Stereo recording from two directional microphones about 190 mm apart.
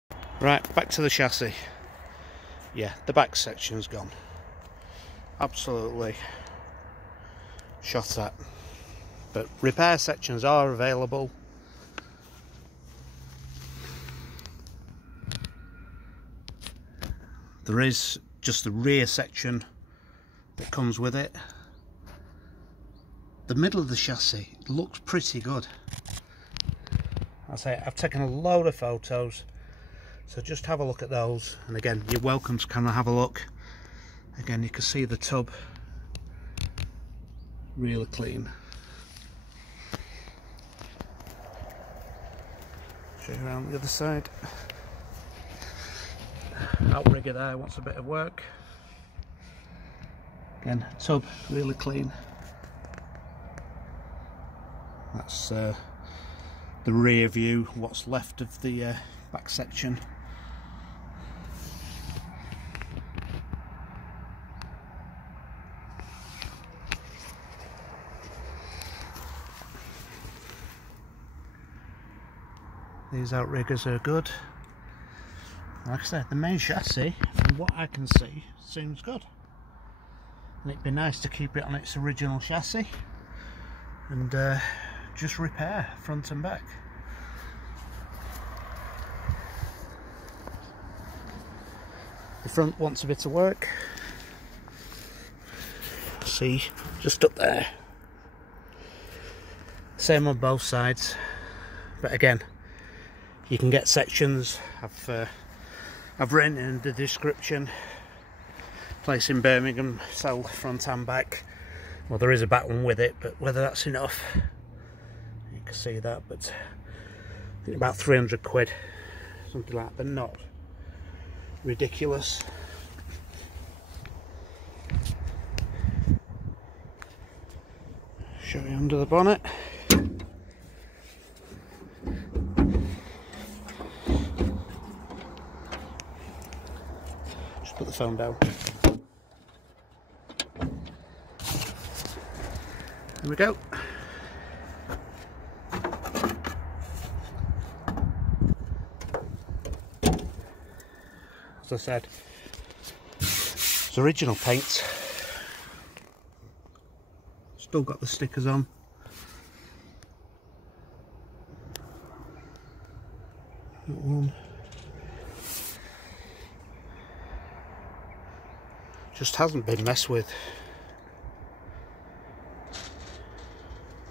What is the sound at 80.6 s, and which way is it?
Speech, 35° right (ahead or behind).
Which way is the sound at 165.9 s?
10° right (ahead or behind).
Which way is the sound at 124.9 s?
5° left (ahead or behind).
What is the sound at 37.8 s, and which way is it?
Speech, 25° right (ahead or behind).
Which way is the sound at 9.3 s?
5° left (ahead or behind).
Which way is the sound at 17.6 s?
Centre (ahead or behind).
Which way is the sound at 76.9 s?
30° right (ahead or behind).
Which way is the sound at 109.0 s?
5° right (ahead or behind).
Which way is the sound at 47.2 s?
25° right (ahead or behind).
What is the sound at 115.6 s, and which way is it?
Speech, 10° left (ahead or behind).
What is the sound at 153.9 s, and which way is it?
Speech, centre (ahead or behind).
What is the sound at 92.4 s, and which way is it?
Speech, 20° right (ahead or behind).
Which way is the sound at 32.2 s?
5° right (ahead or behind).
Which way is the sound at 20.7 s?
15° left (ahead or behind).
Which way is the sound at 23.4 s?
10° left (ahead or behind).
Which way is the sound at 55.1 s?
20° left (ahead or behind).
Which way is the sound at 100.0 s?
15° right (ahead or behind).